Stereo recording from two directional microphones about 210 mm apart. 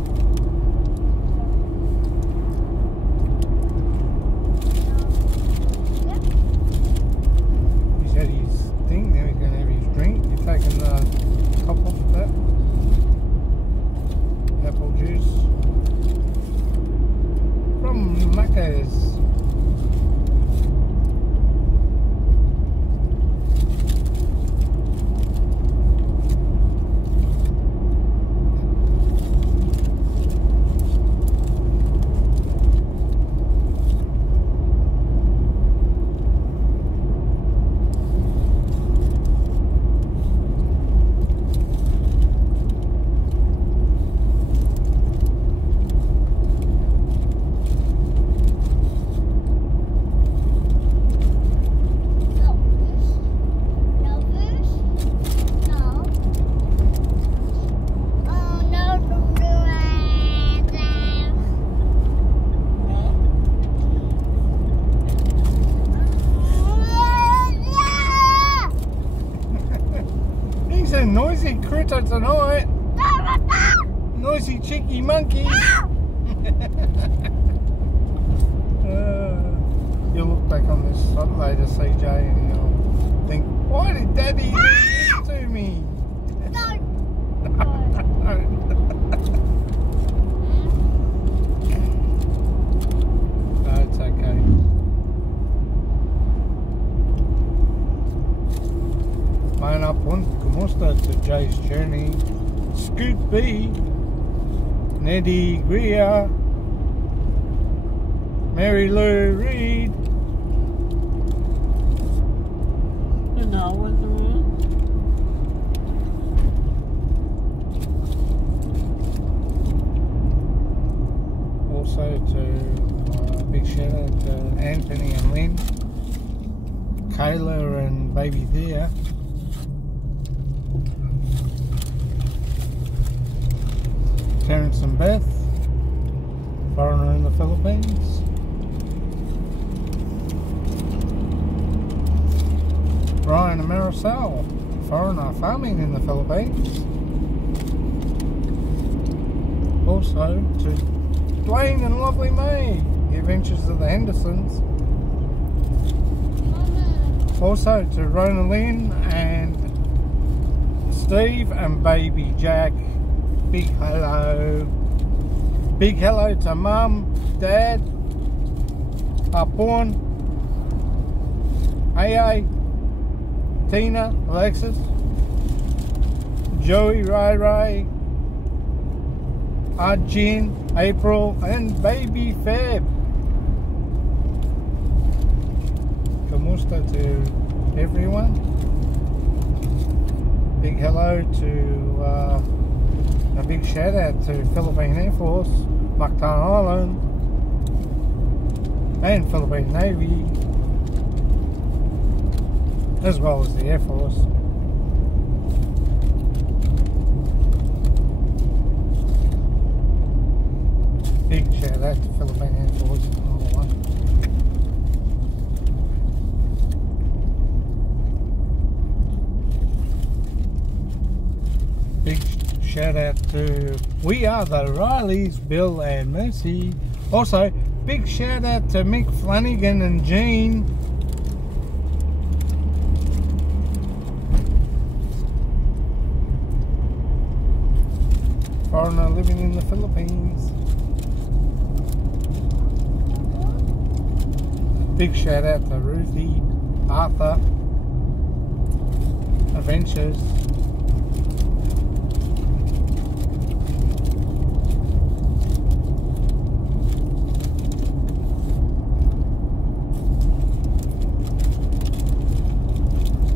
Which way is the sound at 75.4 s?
5° right (ahead or behind).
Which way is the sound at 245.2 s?
10° left (ahead or behind).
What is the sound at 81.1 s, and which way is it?
Speech, 10° left (ahead or behind).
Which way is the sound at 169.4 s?
10° left (ahead or behind).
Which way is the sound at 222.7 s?
10° left (ahead or behind).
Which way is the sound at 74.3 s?
10° left (ahead or behind).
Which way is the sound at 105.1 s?
10° left (ahead or behind).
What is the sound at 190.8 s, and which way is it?
Speech, 10° left (ahead or behind).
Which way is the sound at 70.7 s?
10° left (ahead or behind).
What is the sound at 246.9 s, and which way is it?
Speech, 10° left (ahead or behind).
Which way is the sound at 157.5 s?
10° left (ahead or behind).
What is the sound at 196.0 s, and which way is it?
Speech, 10° left (ahead or behind).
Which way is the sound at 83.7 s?
10° left (ahead or behind).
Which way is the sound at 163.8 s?
15° left (ahead or behind).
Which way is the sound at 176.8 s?
5° left (ahead or behind).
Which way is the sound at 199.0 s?
10° left (ahead or behind).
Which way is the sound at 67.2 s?
5° right (ahead or behind).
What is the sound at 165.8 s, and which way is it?
Speech, 10° left (ahead or behind).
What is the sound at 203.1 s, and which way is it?
Speech, 10° left (ahead or behind).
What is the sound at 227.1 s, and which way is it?
Speech, 15° left (ahead or behind).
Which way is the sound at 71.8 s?
10° left (ahead or behind).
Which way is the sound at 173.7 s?
10° left (ahead or behind).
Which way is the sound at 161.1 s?
10° left (ahead or behind).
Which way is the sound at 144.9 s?
15° left (ahead or behind).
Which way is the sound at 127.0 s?
15° left (ahead or behind).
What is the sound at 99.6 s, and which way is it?
Vehicle, 10° left (ahead or behind).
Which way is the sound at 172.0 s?
10° left (ahead or behind).